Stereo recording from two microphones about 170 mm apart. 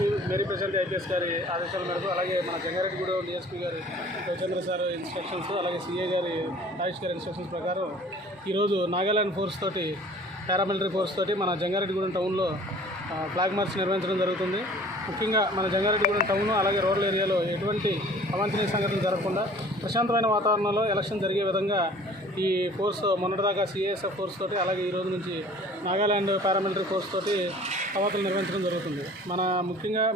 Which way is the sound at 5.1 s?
35° right (ahead or behind).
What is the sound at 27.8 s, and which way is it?
Speech, 60° right (ahead or behind).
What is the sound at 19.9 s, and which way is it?
Speech, 20° right (ahead or behind).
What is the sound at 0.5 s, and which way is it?
Speech, 50° right (ahead or behind).